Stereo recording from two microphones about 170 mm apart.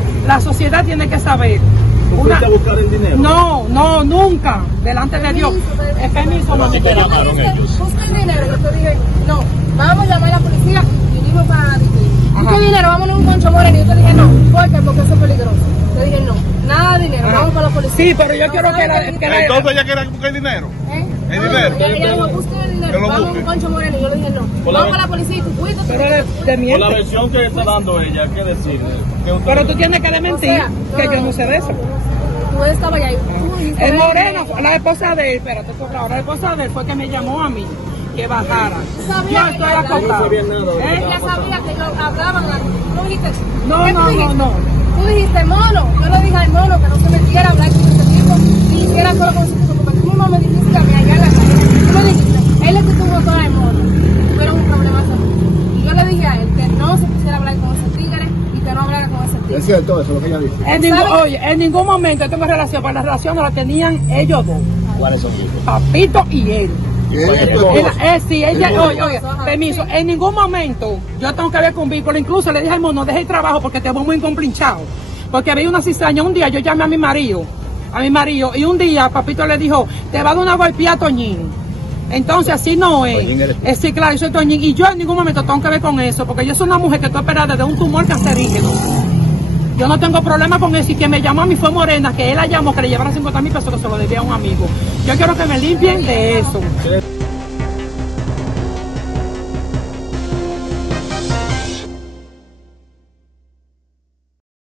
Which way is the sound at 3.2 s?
5° right (ahead or behind).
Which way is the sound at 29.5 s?
60° right (ahead or behind).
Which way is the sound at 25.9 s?
65° right (ahead or behind).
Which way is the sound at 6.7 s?
30° left (ahead or behind).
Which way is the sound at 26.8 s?
40° left (ahead or behind).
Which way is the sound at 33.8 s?
55° right (ahead or behind).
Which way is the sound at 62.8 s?
10° right (ahead or behind).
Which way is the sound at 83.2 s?
25° left (ahead or behind).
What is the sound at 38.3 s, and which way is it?
Speech, centre (ahead or behind).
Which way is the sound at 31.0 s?
60° right (ahead or behind).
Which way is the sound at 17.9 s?
65° right (ahead or behind).